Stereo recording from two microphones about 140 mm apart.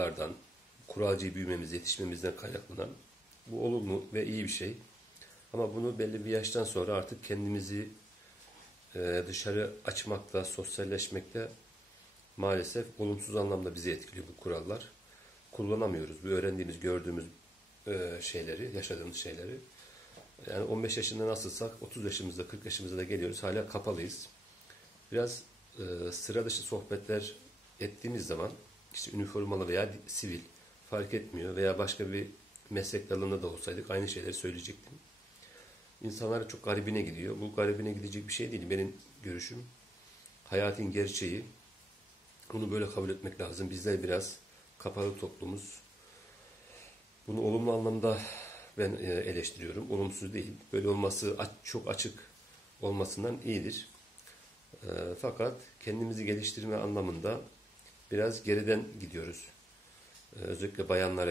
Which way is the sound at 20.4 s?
20° left (ahead or behind).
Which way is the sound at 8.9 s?
20° left (ahead or behind).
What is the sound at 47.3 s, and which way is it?
Speech, 20° left (ahead or behind).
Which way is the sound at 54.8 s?
20° left (ahead or behind).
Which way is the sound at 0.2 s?
20° left (ahead or behind).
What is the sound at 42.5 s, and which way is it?
Speech, 20° left (ahead or behind).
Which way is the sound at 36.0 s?
20° left (ahead or behind).